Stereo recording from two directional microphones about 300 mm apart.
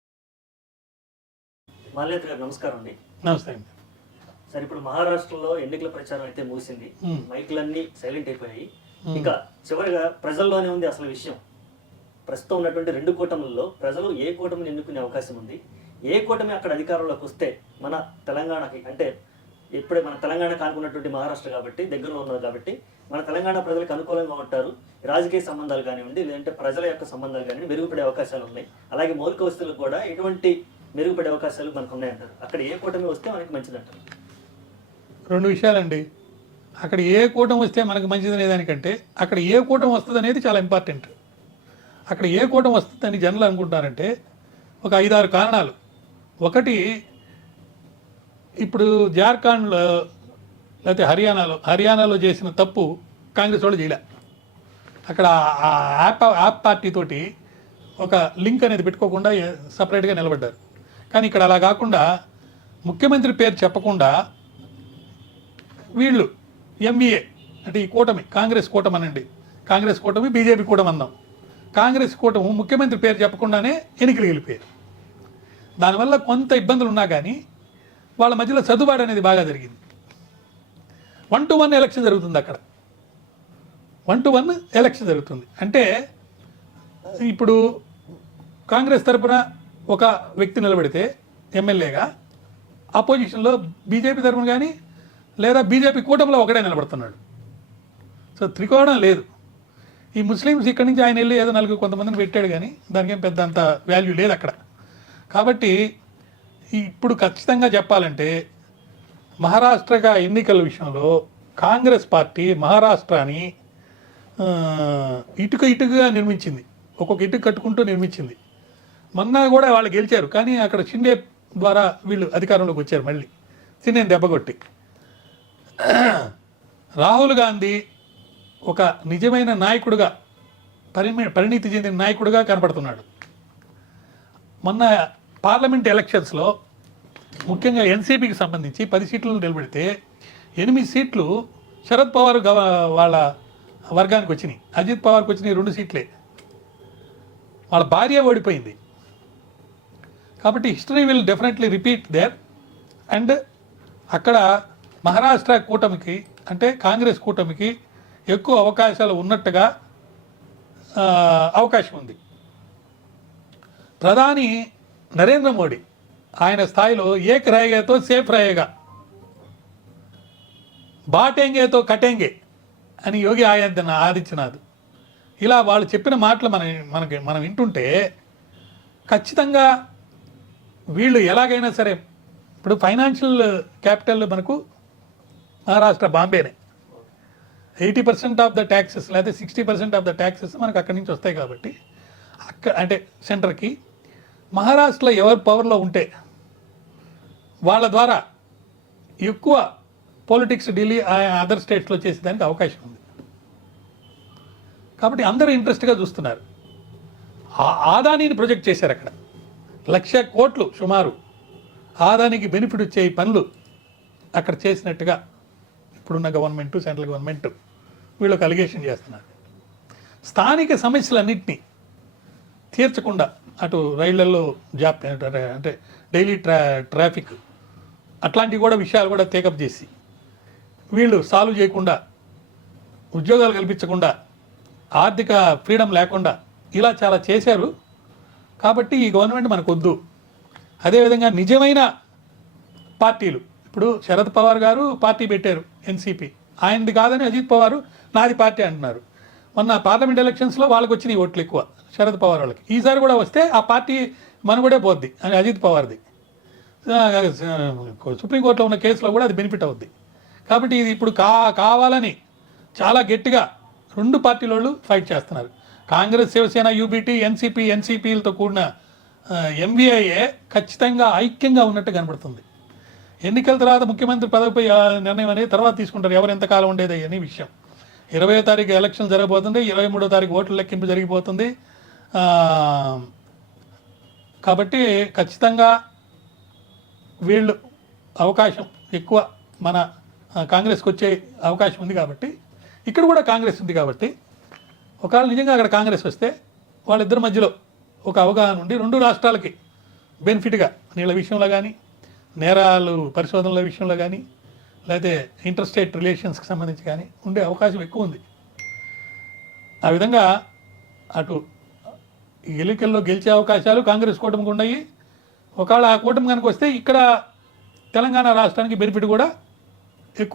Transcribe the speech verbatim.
మాల్యాద్రి గారు నమస్కారం అండి. నమస్తే సార్. ఇప్పుడు మహారాష్ట్రలో ఎన్నికల ప్రచారం అయితే ముగిసింది, మైకులన్నీ సైలెంట్ అయిపోయాయి. ఇంకా చివరిగా ప్రజల్లోనే ఉంది అసలు విషయం. ప్రస్తుతం ఉన్నటువంటి రెండు కూటములలో ప్రజలు ఏ కూటమిని ఎన్నుకునే అవకాశం ఉంది, ఏ కూటమి అక్కడ అధికారంలోకి వస్తే మన తెలంగాణకి, అంటే ఇప్పుడే మన తెలంగాణకు అనుకున్నటువంటి మహారాష్ట్ర కాబట్టి దగ్గరలో ఉన్నది కాబట్టి మన తెలంగాణ ప్రజలకు అనుకూలంగా ఉంటారు, రాజకీయ సంబంధాలు కానివ్వండి లేదంటే ప్రజల యొక్క సంబంధాలు కానివ్వండి మెరుగుపడే అవకాశాలు ఉన్నాయి. అలాగే మౌలిక వస్తువులకు కూడా ఎటువంటి మెరుగుపడే అవకాశాలు మనకు ఉన్నాయంటారు. అక్కడ ఏ కూటమి వస్తే మనకి మంచిదంటారు? రెండు విషయాలండి. అక్కడ ఏ కూటమి వస్తే మనకు మంచిదనే దానికంటే అక్కడ ఏ కూటమి వస్తుంది అనేది చాలా ఇంపార్టెంట్. అక్కడ ఏ కూటమి వస్తుందని జనాలు అనుకుంటారంటే ఒక ఐదారు కారణాలు. ఒకటి, ఇప్పుడు జార్ఖండ్లో లేకపోతే హర్యానాలో హర్యానాలో చేసిన తప్పు కాంగ్రెస్ వాళ్ళు చేయలే. అక్కడ ఆ యాప్ యాప్ పార్టీతోటి ఒక లింక్ అనేది పెట్టుకోకుండా సపరేట్గా నిలబడ్డారు. కానీ ఇక్కడ అలా కాకుండా ముఖ్యమంత్రి పేరు చెప్పకుండా వీళ్ళు ఎంబీఏ అంటే ఈ కూటమి కాంగ్రెస్ కూటమి అనండి, కాంగ్రెస్ కూటమి బీజేపీ కూటమి అందాం, కాంగ్రెస్ కూటమి ముఖ్యమంత్రి పేరు చెప్పకుండానే ఎన్నికలు వెళ్ళిపోయారు. దానివల్ల కొంత ఇబ్బందులు ఉన్నా కానీ వాళ్ళ మధ్యలో సర్దుబాటు అనేది బాగా జరిగింది. వన్ టు వన్ ఎలక్షన్ జరుగుతుంది అక్కడ, వన్ టు వన్ ఎలక్షన్ జరుగుతుంది. అంటే ఇప్పుడు కాంగ్రెస్ తరఫున ఒక వ్యక్తి నిలబడితే ఎమ్మెల్యేగా, ఆపోజిషన్లో బీజేపీ తరఫున కానీ లేదా బీజేపీ కూటమిలో ఒకడే నిలబడుతున్నాడు. సో త్రికోణం లేదు. ఈ ముస్లిమ్స్ ఇక్కడి నుంచి ఆయన వెళ్ళి ఏదో నలుగురు కొంతమందిని పెట్టాడు కానీ దానికేం పెద్ద అంత వాల్యూ లేదు అక్కడ. కాబట్టి ఇప్పుడు ఖచ్చితంగా చెప్పాలంటే మహారాష్ట్రగా ఎన్నికల విషయంలో కాంగ్రెస్ పార్టీ మహారాష్ట్రాని ఇటుక ఇటుకగా నిర్మించింది, ఒక్కొక్క ఇటుక కట్టుకుంటూ నిర్మించింది. మొన్న కూడా వాళ్ళు గెలిచారు కానీ అక్కడ షిండే ద్వారా వీళ్ళు అధికారంలోకి వచ్చారు. మళ్ళీ షిండేని దెబ్బకొట్టి రాహుల్ గాంధీ ఒక నిజమైన నాయకుడుగా పరిమి పరిణితి చెందిన నాయకుడుగా కనపడుతున్నాడు. మొన్న పార్లమెంట్ ఎలక్షన్స్లో ముఖ్యంగా ఎన్సీపీకి సంబంధించి పది సీట్లు నిలబెడితే ఎనిమిది సీట్లు శరద్ పవార్ వాళ్ళ వర్గానికి వచ్చినాయి, అజిత్ పవార్కి వచ్చినాయి రెండు సీట్లే. వాళ్ళ భార్య ఓడిపోయింది. కాబట్టి history will definitely repeat there. And అక్కడ మహారాష్ట్ర కూటమికి అంటే కాంగ్రెస్ కూటమికి ఎక్కువ అవకాశాలు ఉన్నట్టుగా అవకాశం ఉంది. ప్రధాని నరేంద్ర మోడీ ఆయన స్థాయిలో ఏక్ రహేగాతో సేఫ్ రహేగా, బాటేంగేతో కటేంగే అని యోగి ఆదిత్యనాథ్ ఇలా వాళ్ళు చెప్పిన మాటలు మన మనకి మనం వింటుంటే ఖచ్చితంగా వీళ్ళు ఎలాగైనా సరే, ఇప్పుడు ఫైనాన్షియల్ క్యాపిటల్ మనకు Maharashtra బాంబేనే, eighty percent of the taxes లేదా sixty percent of the taxes మనకు అక్కడి నుంచి వస్తాయి కాబట్టి అక్కడ అంటే సెంటర్కి మహారాష్ట్రలో ఎవరు పవర్లో ఉంటే వాళ్ళ ద్వారా ఎక్కువ పాలిటిక్స్ ఢిల్లీ అదర్ స్టేట్స్లో చేసేదానికి అవకాశం ఉంది. కాబట్టి అందరూ ఇంట్రెస్ట్గా చూస్తున్నారు. ఆదానీని ప్రొజెక్ట్ చేశారు అక్కడ, లక్ష కోట్లు సుమారు ఆదానికి బెనిఫిట్ వచ్చే పనులు అక్కడ చేసినట్టుగా ఇప్పుడున్న గవర్నమెంటు సెంట్రల్ గవర్నమెంట్ వీళ్ళకి అలిగేషన్ చేస్తున్నారు. స్థానిక సమస్యలన్నింటినీ తీర్చకుండా అటు రైళ్లలో జాప్ అంటే డైలీ ట్రా ట్రాఫిక్ అట్లాంటివి కూడా విషయాలు కూడా టేకప్ చేసి వీళ్ళు సాల్వ్ చేయకుండా, ఉద్యోగాలు కల్పించకుండా, ఆర్థిక ఫ్రీడమ్ లేకుండా ఇలా చాలా చేశారు. కాబట్టి ఈ గవర్నమెంట్ మనకు వద్దు. అదేవిధంగా నిజమైన పార్టీలు, ఇప్పుడు శరద్ పవార్ గారు పార్టీ పెట్టారు ఎన్సీపీ, ఆయనది కాదని అజిత్ పవార్ నాది పార్టీ అంటున్నారు. మొన్న పార్లమెంట్ ఎలక్షన్స్లో వాళ్ళకి వచ్చినాయి ఓట్లు ఎక్కువ శరద్ పవార్ వాళ్ళకి. ఈసారి కూడా వస్తే ఆ పార్టీ మనుగడే పోద్ది అని అజిత్ పవార్ది. సుప్రీంకోర్టులో ఉన్న కేసులో కూడా అది బెనిఫిట్ అవుద్ది. కాబట్టి ఇది ఇప్పుడు కా కావాలని చాలా గట్టిగా రెండు పార్టీల వాళ్ళు ఫైట్ చేస్తున్నారు. కాంగ్రెస్, శివసేన, యూబీటీ, ఎన్సీపీ, ఎన్సీపీలతో కూడిన ఎంవీఐఏ ఖచ్చితంగా ఐక్యంగా ఉన్నట్టు కనబడుతుంది. ఎన్నికల తర్వాత ముఖ్యమంత్రి పదవిపై నిర్ణయం అనేది తర్వాత తీసుకుంటారు, ఎవరు ఎంతకాలం ఉండేది అనే విషయం. ఇరవయో తారీఖు ఎలక్షన్ జరగబోతుంది, ఇరవై మూడో తారీఖు ఓట్ల లెక్కింపు జరిగిపోతుంది. కాబట్టి ఖచ్చితంగా వీళ్ళు అవకాశం ఎక్కువ మన కాంగ్రెస్కి వచ్చే అవకాశం ఉంది. కాబట్టి ఇక్కడ కూడా కాంగ్రెస్ ఉంది. కాబట్టి ఒకవేళ నిజంగా అక్కడ కాంగ్రెస్ వస్తే వాళ్ళిద్దరి మధ్యలో ఒక అవగాహన ఉండి రెండు రాష్ట్రాలకి బెనిఫిట్గా నీళ్ళ విషయంలో కానీ, నేరాలు పరిశోధనల విషయంలో కానీ, లేకపోతే ఇంటర్ స్టేట్ రిలేషన్స్కి సంబంధించి కానీ ఉండే అవకాశం ఎక్కువ ఉంది. ఆ విధంగా అటు ఎన్నికల్లో గెలిచే అవకాశాలు కాంగ్రెస్ కూటమికి ఉన్నాయి. ఒకవేళ ఆ కూటమి కనుక వస్తే ఇక్కడ తెలంగాణ రాష్ట్రానికి బెనిఫిట్ కూడా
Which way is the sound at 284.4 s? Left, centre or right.
Centre.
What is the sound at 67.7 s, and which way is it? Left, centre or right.
Speech, centre.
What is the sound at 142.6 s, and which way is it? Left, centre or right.
Speech, right.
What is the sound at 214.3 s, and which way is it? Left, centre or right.
Speech, centre.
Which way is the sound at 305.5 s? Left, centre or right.
Centre.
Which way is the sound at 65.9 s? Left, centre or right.
Centre.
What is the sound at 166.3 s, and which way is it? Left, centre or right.
Speech, centre.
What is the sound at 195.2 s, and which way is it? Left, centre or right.
Speech, centre.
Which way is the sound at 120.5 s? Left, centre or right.
Centre.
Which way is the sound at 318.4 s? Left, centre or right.
Centre.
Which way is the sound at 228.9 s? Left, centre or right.
Centre.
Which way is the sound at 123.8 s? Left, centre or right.
Centre.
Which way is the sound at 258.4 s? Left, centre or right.
Centre.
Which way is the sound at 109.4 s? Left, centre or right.
Centre.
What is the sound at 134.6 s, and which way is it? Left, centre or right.
Speech, centre.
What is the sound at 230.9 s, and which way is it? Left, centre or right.
Speech, centre.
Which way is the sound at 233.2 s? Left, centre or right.
Centre.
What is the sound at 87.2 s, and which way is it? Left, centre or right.
Speech, centre.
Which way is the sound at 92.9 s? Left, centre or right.
Centre.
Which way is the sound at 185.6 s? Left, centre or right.
Centre.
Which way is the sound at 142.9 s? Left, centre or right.
Centre.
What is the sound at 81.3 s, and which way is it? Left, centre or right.
Speech, centre.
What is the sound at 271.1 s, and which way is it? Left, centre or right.
Speech, centre.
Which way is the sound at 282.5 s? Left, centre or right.
Centre.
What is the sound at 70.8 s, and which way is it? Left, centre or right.
A man's voice, centre.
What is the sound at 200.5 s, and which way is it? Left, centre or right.
Speech, centre.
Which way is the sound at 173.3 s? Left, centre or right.
Centre.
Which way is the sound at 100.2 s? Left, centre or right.
Centre.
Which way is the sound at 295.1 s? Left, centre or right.
Centre.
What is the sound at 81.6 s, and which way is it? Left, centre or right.
Speech, centre.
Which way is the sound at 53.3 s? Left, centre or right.
Centre.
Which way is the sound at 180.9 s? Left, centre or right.
Centre.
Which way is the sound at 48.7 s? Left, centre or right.
Centre.